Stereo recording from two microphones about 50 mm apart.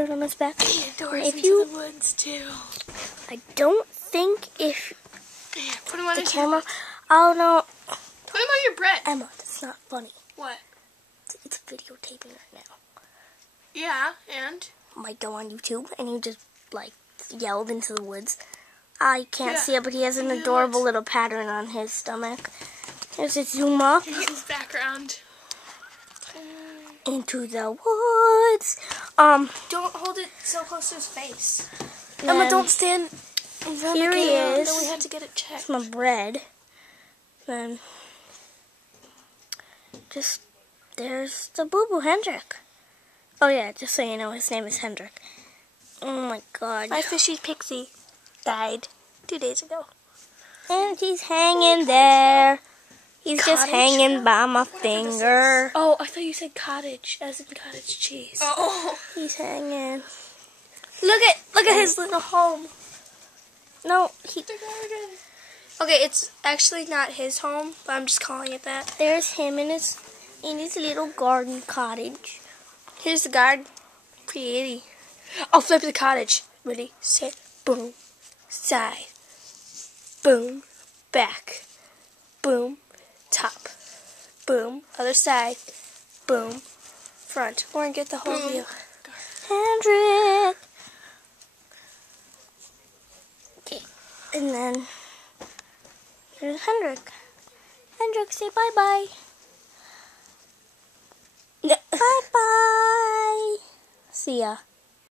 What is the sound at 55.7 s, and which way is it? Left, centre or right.
Speech, right.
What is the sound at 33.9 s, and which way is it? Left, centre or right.
A woman's voice, right.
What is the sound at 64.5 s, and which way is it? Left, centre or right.
A woman's voice, centre.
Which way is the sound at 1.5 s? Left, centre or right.
Left.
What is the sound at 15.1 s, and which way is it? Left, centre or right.
Speech, right.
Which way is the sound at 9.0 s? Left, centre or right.
Right.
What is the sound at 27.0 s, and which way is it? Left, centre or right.
Speech, centre.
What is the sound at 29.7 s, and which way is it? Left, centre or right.
A woman's voice, right.